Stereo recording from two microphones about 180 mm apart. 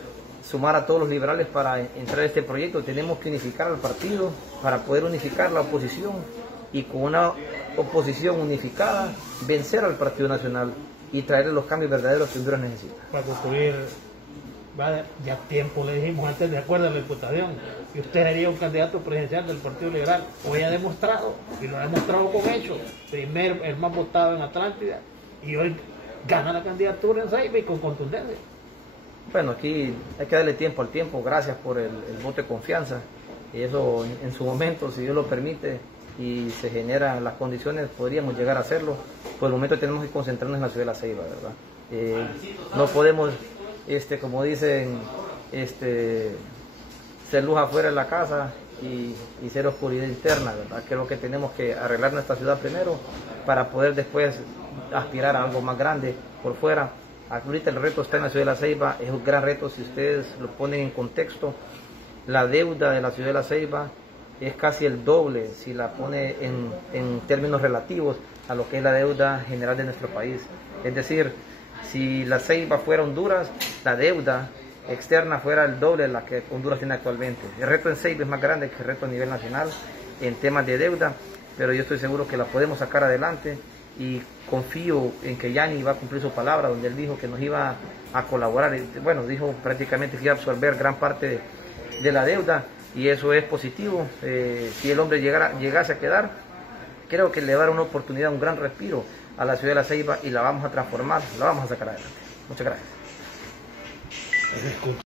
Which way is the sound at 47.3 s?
10° right (ahead or behind).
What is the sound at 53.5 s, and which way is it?
Speech, 10° right (ahead or behind).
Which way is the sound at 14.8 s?
75° right (ahead or behind).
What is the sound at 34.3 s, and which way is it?
Speech, 15° right (ahead or behind).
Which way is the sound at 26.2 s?
75° right (ahead or behind).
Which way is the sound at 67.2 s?
15° right (ahead or behind).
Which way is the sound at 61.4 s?
10° right (ahead or behind).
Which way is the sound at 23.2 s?
75° right (ahead or behind).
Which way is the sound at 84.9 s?
15° right (ahead or behind).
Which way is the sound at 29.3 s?
10° right (ahead or behind).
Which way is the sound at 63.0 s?
5° right (ahead or behind).